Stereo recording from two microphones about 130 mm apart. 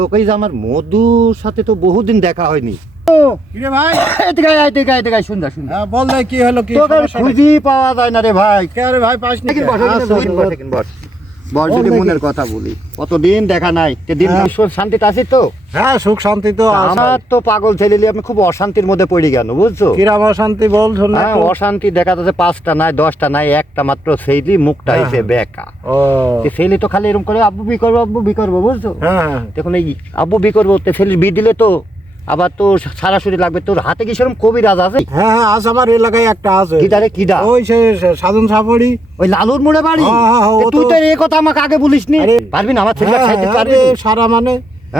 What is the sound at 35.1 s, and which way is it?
Speech, 25° right (ahead or behind).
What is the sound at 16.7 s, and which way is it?
Speech, 20° left (ahead or behind).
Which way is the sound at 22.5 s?
15° left (ahead or behind).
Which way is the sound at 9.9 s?
25° right (ahead or behind).